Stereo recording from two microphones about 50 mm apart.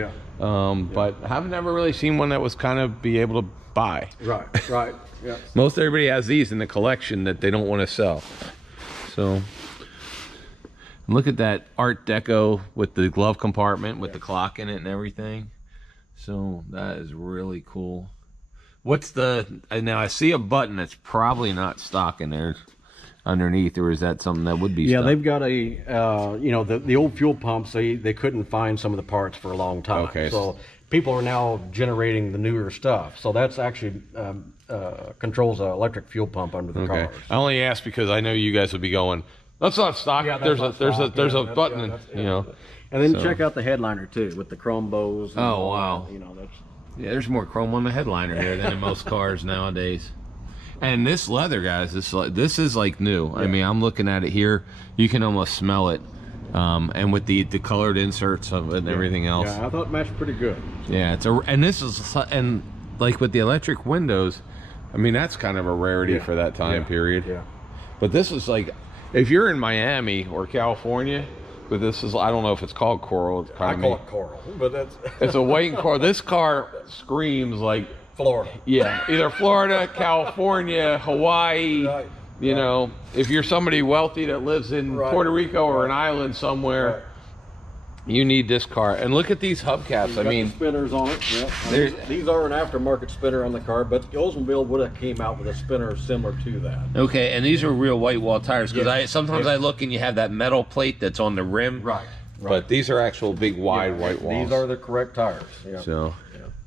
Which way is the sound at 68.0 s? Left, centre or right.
Left.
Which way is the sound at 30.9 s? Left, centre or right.
Centre.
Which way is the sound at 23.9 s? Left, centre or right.
Right.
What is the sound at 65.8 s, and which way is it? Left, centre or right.
Speech, right.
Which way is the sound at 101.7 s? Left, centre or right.
Centre.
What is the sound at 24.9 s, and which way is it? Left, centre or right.
Speech, left.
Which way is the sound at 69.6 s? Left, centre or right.
Left.